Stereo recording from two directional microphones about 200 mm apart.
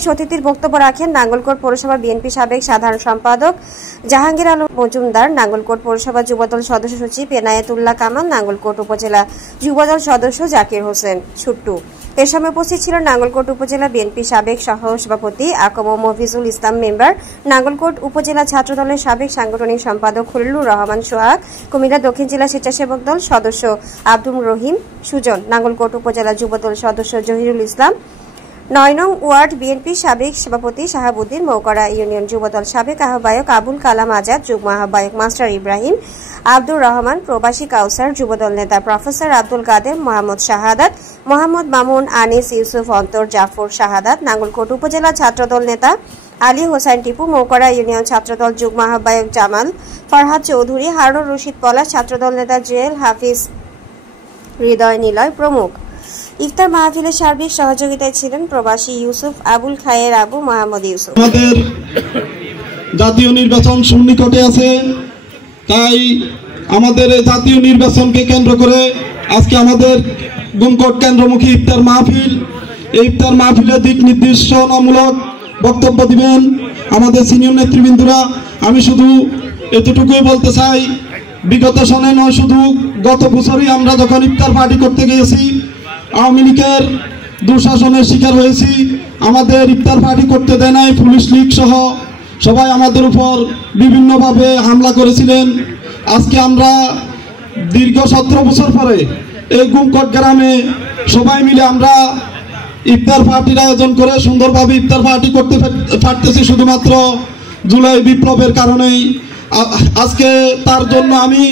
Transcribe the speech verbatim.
অতিথির বক্তব্য রাখেন নাঙ্গলকোট পৌরসভা বিএনপি সাবেক সাধারণ সম্পাদক জাহাঙ্গীর আলম মজুমদার, নাঙ্গলকোট পৌরসভা যুবদল সদস্য সচিব এনায়েতুল্লাহ কামাল, নাঙ্গলকোট উপজেলা যুবদল সদস্য জাকির হোসেন ছুট্টু। এর সময় উপস্থিত ছিলেন নাঙ্গলকোট উপজেলা বিএনপি সাবেক সহ সভাপতি আকম মফিজুল ইসলাম মেম্বার, নাঙ্গলকোট উপজেলা ছাত্রদলের সাবেক সাংগঠনিক সম্পাদক খলিলুর রহমান সোহাগ, কুমিল্লা দক্ষিণ জেলা স্বেচ্ছাসেবক দল সদস্য আব্দুল রহিম সুজন, নাঙ্গলকোট উপজেলা যুবদল সদস্য জহিরুল ইসলাম, নয় নং ওয়ার্ড বিএনপি সাবেক সভাপতি শাহাবুদ্দিন, মৌকড়া ইউনিয়ন যুবদল সাবেক আহ্বায়ক আবুল কালাম আজাদ, যুগ্ম আহ্বায়ক মাস্টার ইব্রাহিম, আব্দুর রহমান, প্রবাসী কাউসার, যুবদল নেতা প্রফেসর আব্দুল কাদের, মোহাম্মদ শাহাদাত, মোহাম্মদ মামুন, আনিস, ইউসুফ, অন্তর, জাফর, শাহাদাত, নাঙ্গলকোট উপজেলা ছাত্রদল নেতা আলী হোসেন টিপু, মৌকড়া ইউনিয়ন ছাত্রদল যুগ্ম আহ্বায়ক জামাল, ফরহাদ চৌধুরী, হারুন রশিদ পলাশ, ছাত্রদল নেতা জুয়েল, হাফিজ, হৃদয়, নিলয় প্রমুখ। ইফতার মাহফিলের সার্বিক সহযোগিতায় ছিলেন প্রবাসী ইউসুফ, আবুল খায়ের, আবু মোহাম্মদ ইউসুফ। আমাদের জাতীয় নির্বাচন সন্নিকটে আছে, তাই আমাদের জাতীয় নির্বাচনকে কেন্দ্র করে আজকে আমাদের গুমকোট কেন্দ্রমুখী ইফতার মাহফিল। এই ইফতার মাহফিলে দিক নির্দেশনামূলক বক্তব্য দিবেন আমাদের সিনিয়র নেতৃবৃন্দরা। আমি শুধু এতটুকুই বলতে চাই, বিগত সনে নয়, শুধু গত বছরই আমরা যখন ইফতার পার্টি করতে গিয়েছি আওয়ামী লীগের দুঃশাসনের শিকার হয়েছি। আমাদের ইফতার পার্টি করতে দেয় নাই, পুলিশ লীগ সহ সবাই আমাদের উপর বিভিন্নভাবে হামলা করেছিলেন। আজকে আমরা দীর্ঘ সতেরো বছর পরে এই গুমকোট গ্রামে সবাই মিলে আমরা ইফতার পার্টির আয়োজন করে সুন্দরভাবে ইফতার পার্টি করতে পারতেছি শুধুমাত্র জুলাই বিপ্লবের কারণেই। আজকে তার জন্য আমি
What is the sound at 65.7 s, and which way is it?
Music, 55° left (ahead or behind).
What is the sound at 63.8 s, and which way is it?
Music, 60° left (ahead or behind).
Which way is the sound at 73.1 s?
55° left (ahead or behind).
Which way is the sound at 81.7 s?
55° left (ahead or behind).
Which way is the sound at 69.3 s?
55° left (ahead or behind).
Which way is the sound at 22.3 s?
10° right (ahead or behind).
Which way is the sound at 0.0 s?
15° right (ahead or behind).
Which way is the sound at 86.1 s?
55° left (ahead or behind).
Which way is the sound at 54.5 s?
20° right (ahead or behind).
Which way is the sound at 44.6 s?
15° right (ahead or behind).